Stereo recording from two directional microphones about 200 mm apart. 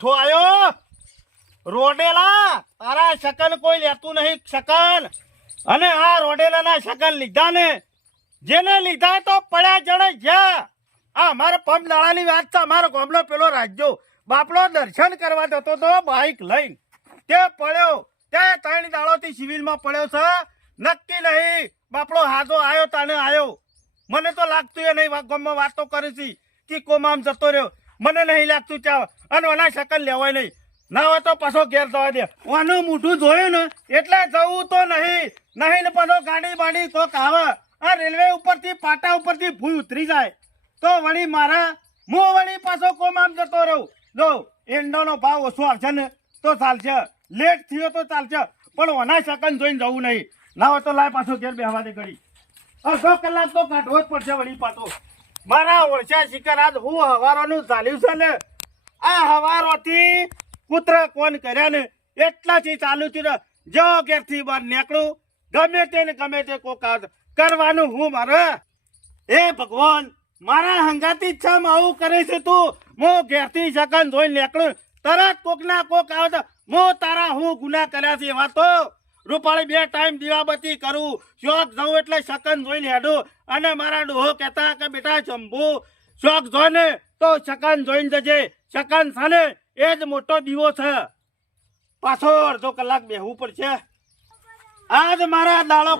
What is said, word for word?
ઠો આયો રોડેલા તારા શકન કોઈ લેતું નહીં શકન અને આ રોડેલાના શકન લીધા ને જેને લીધા તો પડ્યા જણે જ્યાં આ અમારે પંપ દાડાની વાત છે. અમારો ગામનો પેલો રાજ્યો બાપડો દર્શન કરવા જતો તો બાઈક લઈને તે પડ્યો તે ત્રણ દાડોથી સિવિલમાં પડ્યો છે. નક્કી નહીં બાપડો હાજો આવ્યો તાને આવ્યો મને તો લાગતું એ નહીં ગામમાં વાતો કરી છે કે કોમામ જતો રહ્યો મને નહીં લાગતું ચાવ અને ઓના શકન લેવાય નહીં ના હોય તો પાછો ઘેર જવા દે. ઓનું મોઢું જોયું ને એટલે જવું તો નહીં નહીં ને પાછો ગાડી બાડી કોક આવે આ રેલવે ઉપરથી પાટા ઉપરથી ભૂલ ઉતરી જાય તો વળી મારા હું વળી પાછો કોમામ જતો રહું. જો એંડાનો ભાવ ઓછો આવશે ને તો ચાલશે લેટ થયો તો ચાલશે પણ ઓના શકન જોઈને જવું નહીં ના હોય તો લાય પાછો ઘેર બેહવા દે ઘડી અડધો કલાક તો કાઢવો જ પડશે વળી પાછો. મારા ઓળખ્યા શિકાર આજ હું હવારોનું ચાલ્યું છે ને આ હવારોથી પુત્ર કોણ કર્યા ને એટલાથી ચાલુ થયું જો ઘેરથી બહાર નીકળું ગમે તે ને ગમે તે કોક કરવાનું હું મારે એ ભગવાન મારા હંગાતી જ છે આવું કરે છે તું. હું ઘેરથી શકન જોઈને નીકળું તરત કોક ના કોક આવે તો હું તારા હું ગુના કર્યા છે એવા તો રૂપાળી બે ટાઈમ દીવાબત્તી કરું શોખ જવું એટલે શકન જોઈને હેડું અને મારા ડોહો કહેતા કે બેટા શંભુ શોખ જોઈને તો શકન જોઈને જજે શકન સાને એ જ મોટો દીવો છે. પાછો અડધો કલાક બેહવું પડશે. આજ મારા દાડો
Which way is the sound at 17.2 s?
20° right (ahead or behind).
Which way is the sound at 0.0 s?
10° right (ahead or behind).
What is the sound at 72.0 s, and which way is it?
A man's voice, 10° right (ahead or behind).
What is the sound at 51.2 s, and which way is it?
A man's voice, 5° right (ahead or behind).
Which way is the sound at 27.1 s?
15° right (ahead or behind).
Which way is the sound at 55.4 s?
15° right (ahead or behind).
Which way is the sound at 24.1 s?
15° right (ahead or behind).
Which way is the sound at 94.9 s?
10° right (ahead or behind).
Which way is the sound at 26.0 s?
15° left (ahead or behind).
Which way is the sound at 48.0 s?
15° right (ahead or behind).